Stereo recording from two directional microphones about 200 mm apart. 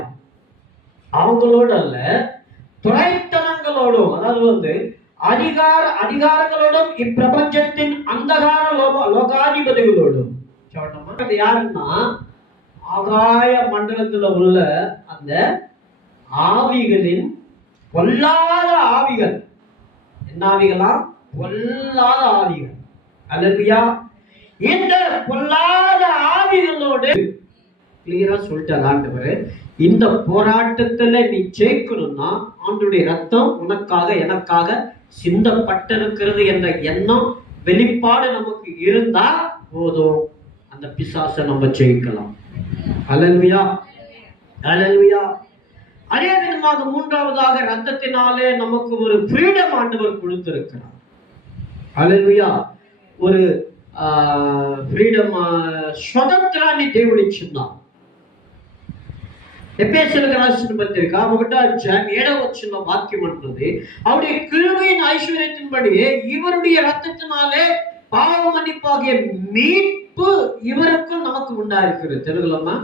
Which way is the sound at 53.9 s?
40° left (ahead or behind).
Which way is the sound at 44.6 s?
40° left (ahead or behind).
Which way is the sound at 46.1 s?
40° left (ahead or behind).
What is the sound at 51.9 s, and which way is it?
A man's voice, 40° left (ahead or behind).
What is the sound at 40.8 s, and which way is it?
A man's voice, 40° left (ahead or behind).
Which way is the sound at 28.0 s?
40° left (ahead or behind).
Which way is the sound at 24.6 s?
40° left (ahead or behind).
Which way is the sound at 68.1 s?
45° left (ahead or behind).